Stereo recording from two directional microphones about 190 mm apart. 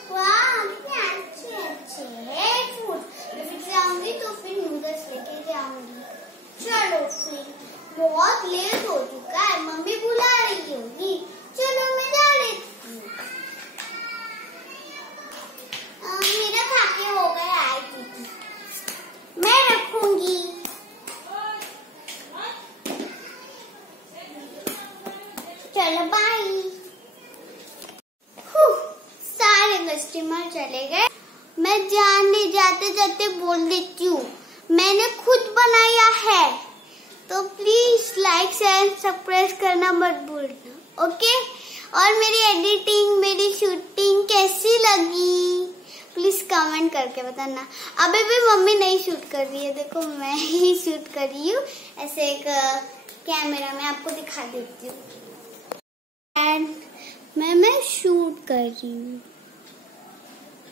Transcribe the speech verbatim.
वाह कितने अच्छे अच्छे फूड। मैं फिर से आऊंगी तो फिर नूडल्स लेके आऊंगी। चलो फिर बहुत लेट हो चुका है, मम्मी बुला रही होगी। चलो मैं जा लेती हूँ। मेरा खाके हो गया है, मैं रखूंगी। चलो बाय। सारे कस्टमर चले गए। मैं जाने जाते जाते बोल देती हूँ, मैंने खुद बनाया है, तो प्लीज लाइक शेयर सब्सक्राइब करना मत भूलना, ओके। और मेरी एडिटिंग, मेरी शूटिंग कैसी लगी प्लीज कमेंट करके बताना। अभी भी मम्मी नहीं शूट कर रही है, देखो मैं ही शूट कर रही हूँ। ऐसे एक कैमरा में आपको दिखा देती हूँ एंड मैं मैं शूट कर रही हूँ।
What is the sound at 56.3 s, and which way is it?
A woman's voice, 35° right (ahead or behind).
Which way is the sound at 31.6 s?
Centre (ahead or behind).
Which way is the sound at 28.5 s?
Centre (ahead or behind).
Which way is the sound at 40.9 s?
Centre (ahead or behind).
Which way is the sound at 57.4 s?
55° right (ahead or behind).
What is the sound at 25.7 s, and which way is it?
Child singing, 20° left (ahead or behind).